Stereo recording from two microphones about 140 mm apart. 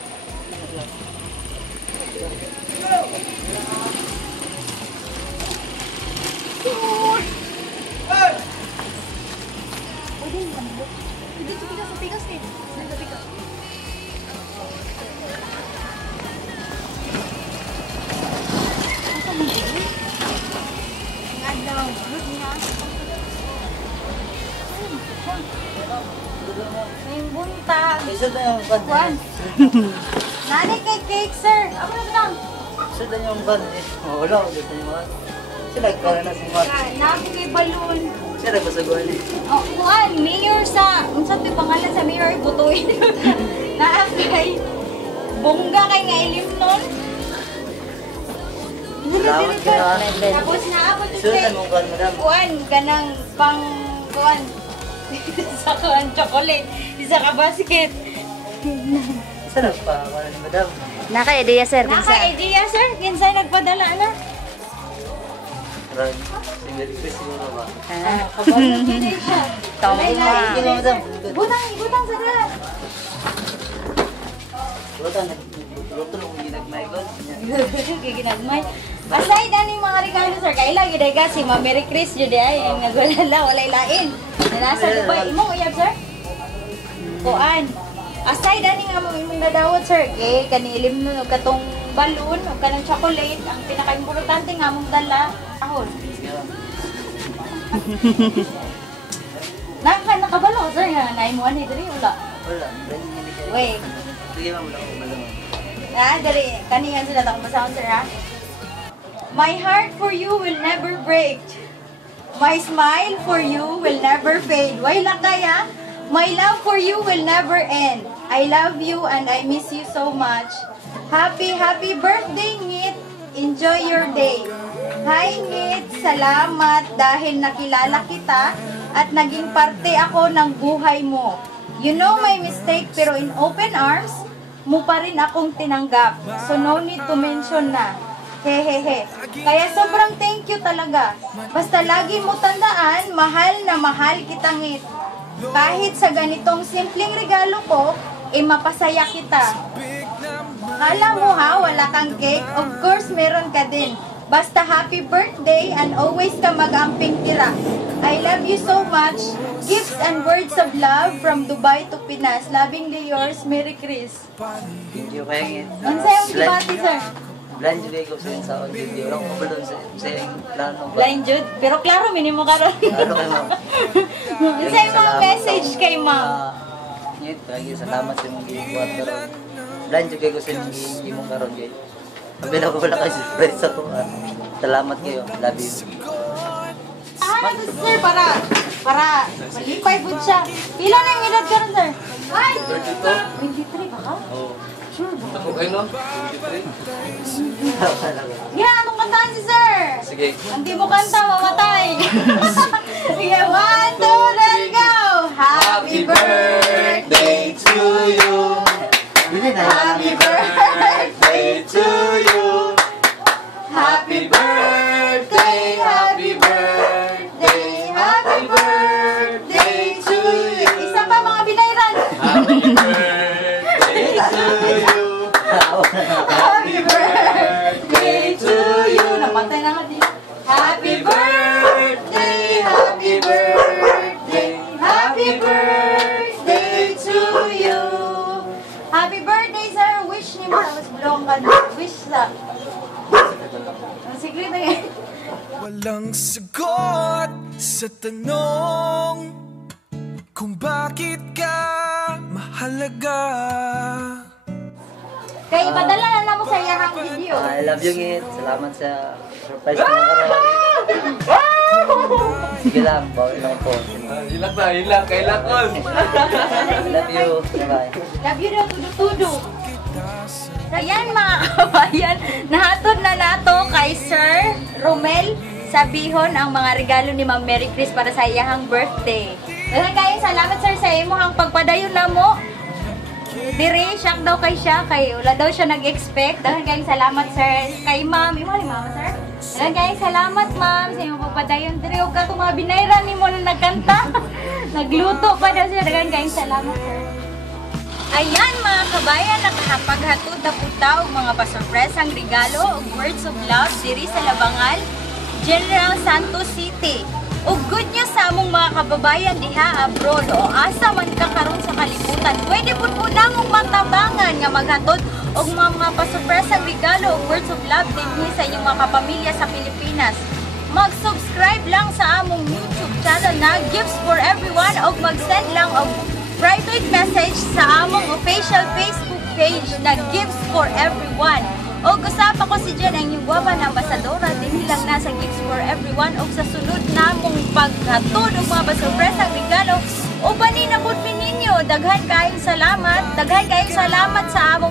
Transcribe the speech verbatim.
May buntag. Kuan. Nani kay cake, sir. Amo na lang. Sudan yung bandi. Oh, wala. Dito yung mga. Sila kala na si Mark. Nami kay balloon. Sila basaguan eh. Oh, kuan. Mayor sa... Unsa ti pangalan sa mayor? Butuin. Naa kay... Bongga kay nga ilimnon. Salamat ka na. Tapos naabot ito kay... Kuan. Ganang pang... Kuan. Isa ka ang chocolate. Isa ka basket. Sarap pa, wala ni madam. Naka-idea, sir. Naka-idea, sir. Kinsay nagpadala na. Right. Single request siguro ba? Ah, kabalo din siya. Tama na. Madam. Butang, butang sa dala. Butang, tulong-tulong ginagmay ko. Ginagmay. Aside na yung mga regalo, sir. Kailang yun ay kasi, ma-Merry Chris yun ay. Yung nagwalala, walay lain. Nasa Dubai. Imong uyab, sir? Kuan. Aside ani nga mo imong nadawat, sir, kay kanilim no katong balloon o kanang chocolate, ang pinaka-importante nga mong dala ahon. Naka nakabalo, sir, nga nay mo ani diri wala. Wala. Wait. Sige ma'am, wala ko balo. Ah, diri kaniyan sila ta kumasahon, sir, ha? My heart for you will never break. My smile for you will never fade. Why lang kaya? My love for you will never end. I love you and I miss you so much. Happy, happy birthday, Ngit. Enjoy your day. Hi, Ngit. Salamat dahil nakilala kita at naging parte ako ng buhay mo. You know my mistake pero in open arms, mo pa rin akong tinanggap. So no need to mention na. Hehehe. Kaya sobrang thank you talaga. Basta lagi mo tandaan, mahal na mahal kita, Ngit. Kahit sa ganitong simpleng regalo ko, eh mapasaya kita. Kala mo ha, wala kang cake? Of course, meron ka din. Basta happy birthday and always ka mag-amping tira. I love you so much. Gifts and words of love from Dubai to Pinas. Lovingly yours, Merry Chris. Thank you, Kaya Ngit. Ang sayang kibati, sir. Blind Jude ko sa yung saon video. Walang ko ba doon sa yung plano ba? Blind Jude? Pero klaro, minimo ka ron. Ano kay ma'am? Sa yung mga message kay ma'am. Ngit, salamat sa mong gibuhat ka ron. Blind Jude ko sa yung mong karon, Jay. Sabi na po pala kayo surprise ako. Salamat kayo. Love you. Ah, sir, para, para, malipay po siya. Ilan na yung edad ka rin, sir? Ay! thirty-two. twenty-three ba ka? Oo. Sure ba? Ako kayo, no? twenty-three. Yeah, anong kantaan si sir? Sige. Hindi mo kanta, mamatay. Sige, one, two, let's go! Happy birthday to you. Happy birthday to you. Happy birthday, happy birthday, happy birthday to you. Isa pa mga binayran. Happy birthday to you. Happy birthday to you. Napantay na nga din. Happy birthday, happy birthday, happy birthday to you. Happy birthday, sir. Wish ni mo na mas bulong ka. Wish sa. Ang sikreto yan. Walang sagot sa tanong kung bakit ka mahalaga. Kaya ipadala na lang mo sa iyahang video. I love you, Git. Salamat sa surprise mo nakaraan. Sige lang, bawal lang po. Hilak na, hilak. Kailak ko. Love you. Bye-bye. Love you daw, tudo-tudo. Ayan mga kabayan, nahatod na nato kay Sir Romel Sabihon ang mga regalo ni Ma'am Mary Chris para sa iyahang birthday. Kaya salamat sir sa imong pagpadayon na mo. Dire, shock daw kay siya, kay wala daw siya nag-expect. Dahil kayong salamat sir kay ma'am. Imo ni mama sir? Dahil kayong salamat ma'am sa imong pagpadayon. Dire, huwag ka itong mga binayran ni mo na nagkanta. Nagluto pa daw siya. Dahil kayong salamat sir. Ayan mga kabayan, nakapaghatod na po tayo mga pasurpresang regalo o words of love diri sa Labangal, General Santos City. O good news sa among mga kababayan diha abroad o asa man ka karon sa kalibutan. Pwede po po namong matabangan nga maghatod og mga pasurpresang regalo o words of love dinhi sa inyong mga kapamilya sa Pilipinas. Mag-subscribe lang sa among YouTube channel na Gifts for Everyone o mag-send lang og private message sa among official Facebook page na Gifts for Everyone. O kusapa ko si Jen ang inyong guwapa na ambasadora din lang na sa Gifts for Everyone o sa sunod namong paghatod o mga basurpresang regalo o paninabot mi ninyo. Daghan kayong salamat. Daghan kayong salamat sa among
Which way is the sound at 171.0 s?
50° right (ahead or behind).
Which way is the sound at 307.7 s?
Centre (ahead or behind).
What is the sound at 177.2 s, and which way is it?
Speech, centre (ahead or behind).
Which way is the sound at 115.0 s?
25° right (ahead or behind).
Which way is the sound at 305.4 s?
5° left (ahead or behind).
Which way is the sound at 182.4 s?
Centre (ahead or behind).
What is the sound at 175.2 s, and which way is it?
Speech, 65° right (ahead or behind).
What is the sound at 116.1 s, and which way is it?
A woman's voice, 25° right (ahead or behind).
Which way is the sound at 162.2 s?
25° right (ahead or behind).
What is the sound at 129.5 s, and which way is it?
A woman's voice, 25° right (ahead or behind).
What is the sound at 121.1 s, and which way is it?
A woman's voice, 25° right (ahead or behind).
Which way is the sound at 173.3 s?
55° right (ahead or behind).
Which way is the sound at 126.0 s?
30° right (ahead or behind).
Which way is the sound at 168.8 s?
Centre (ahead or behind).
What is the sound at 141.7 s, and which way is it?
A woman's voice, 25° right (ahead or behind).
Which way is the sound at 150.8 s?
25° right (ahead or behind).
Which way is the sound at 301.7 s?
Centre (ahead or behind).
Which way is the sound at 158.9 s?
25° right (ahead or behind).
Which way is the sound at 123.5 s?
25° right (ahead or behind).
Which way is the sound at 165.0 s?
5° left (ahead or behind).